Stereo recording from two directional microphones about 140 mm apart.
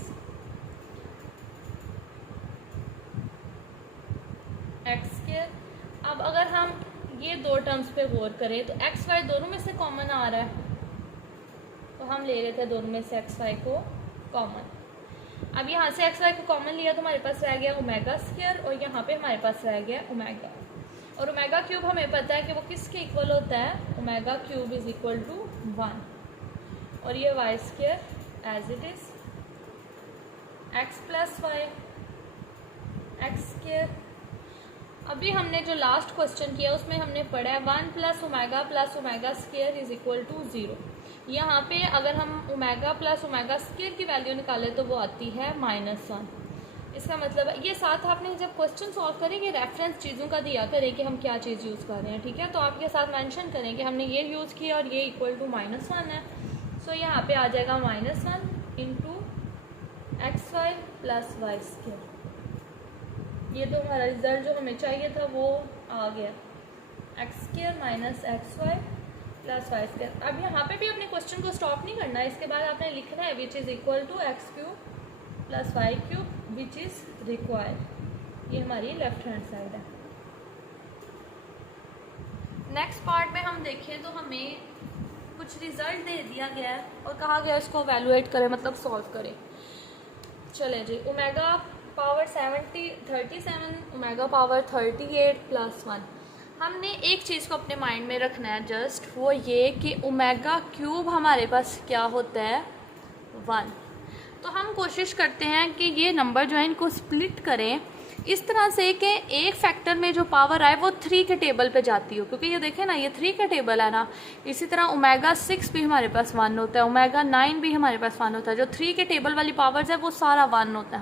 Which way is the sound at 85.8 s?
10° left (ahead or behind).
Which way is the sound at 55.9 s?
55° right (ahead or behind).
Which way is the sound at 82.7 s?
5° right (ahead or behind).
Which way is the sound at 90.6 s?
35° right (ahead or behind).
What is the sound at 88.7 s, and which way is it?
A woman's voice, 25° right (ahead or behind).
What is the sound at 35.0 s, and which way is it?
A woman's voice, 40° right (ahead or behind).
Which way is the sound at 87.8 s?
45° left (ahead or behind).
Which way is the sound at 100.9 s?
Centre (ahead or behind).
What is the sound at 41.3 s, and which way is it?
A woman's voice, 40° right (ahead or behind).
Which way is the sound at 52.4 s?
40° right (ahead or behind).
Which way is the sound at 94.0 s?
25° right (ahead or behind).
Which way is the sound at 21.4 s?
50° right (ahead or behind).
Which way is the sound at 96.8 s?
Centre (ahead or behind).